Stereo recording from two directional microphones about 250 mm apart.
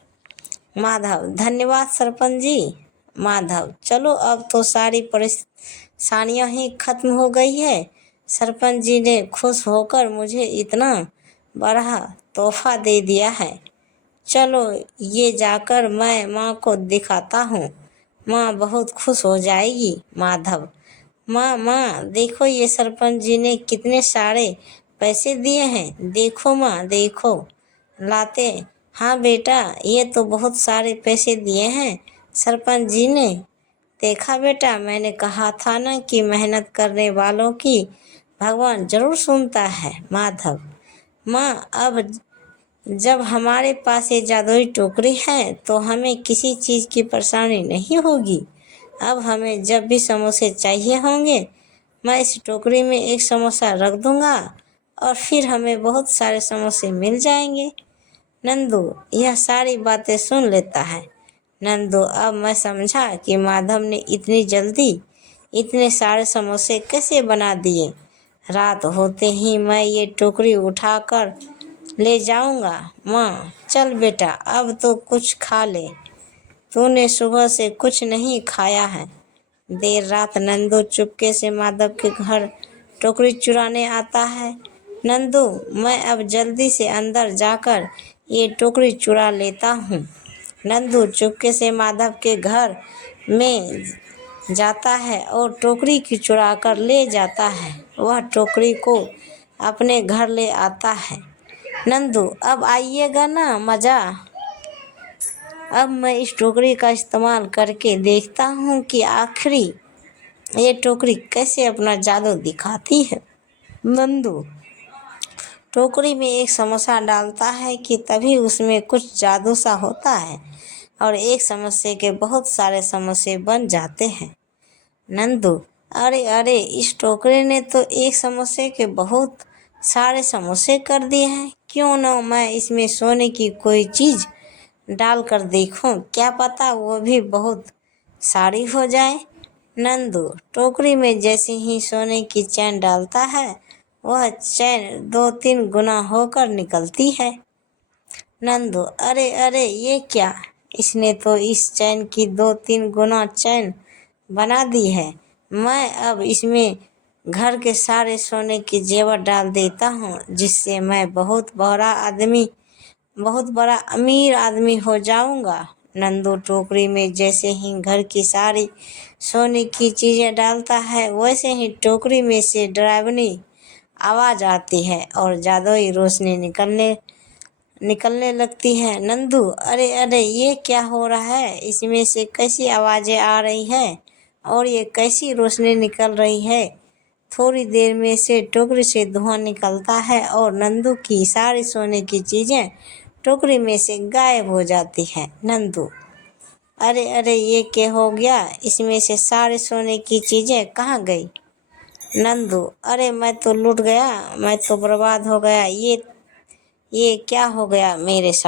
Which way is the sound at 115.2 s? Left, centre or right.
Left.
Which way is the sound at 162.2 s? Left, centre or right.
Left.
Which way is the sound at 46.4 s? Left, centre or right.
Left.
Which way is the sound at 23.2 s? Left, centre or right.
Left.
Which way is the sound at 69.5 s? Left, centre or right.
Left.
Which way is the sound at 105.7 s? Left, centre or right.
Left.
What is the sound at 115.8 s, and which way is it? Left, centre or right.
A woman's voice, left.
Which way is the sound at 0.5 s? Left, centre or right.
Left.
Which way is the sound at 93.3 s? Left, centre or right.
Left.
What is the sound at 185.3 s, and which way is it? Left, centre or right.
A woman's voice, left.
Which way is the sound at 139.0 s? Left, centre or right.
Left.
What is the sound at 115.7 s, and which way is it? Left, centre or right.
Speech, left.